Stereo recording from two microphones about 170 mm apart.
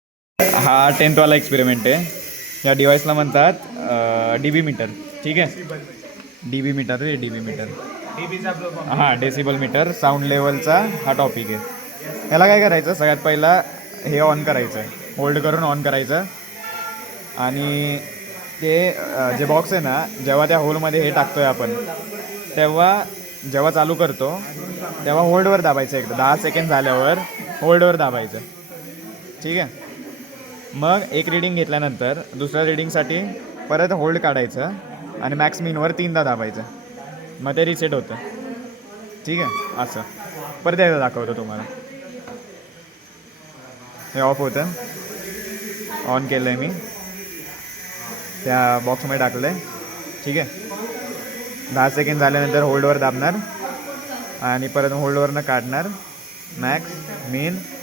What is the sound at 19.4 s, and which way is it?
Speech, 20° right (ahead or behind).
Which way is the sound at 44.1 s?
25° right (ahead or behind).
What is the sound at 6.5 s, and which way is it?
A man's voice, 20° right (ahead or behind).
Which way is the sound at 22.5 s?
35° right (ahead or behind).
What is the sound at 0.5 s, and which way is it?
Speech, 40° right (ahead or behind).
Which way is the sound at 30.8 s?
30° right (ahead or behind).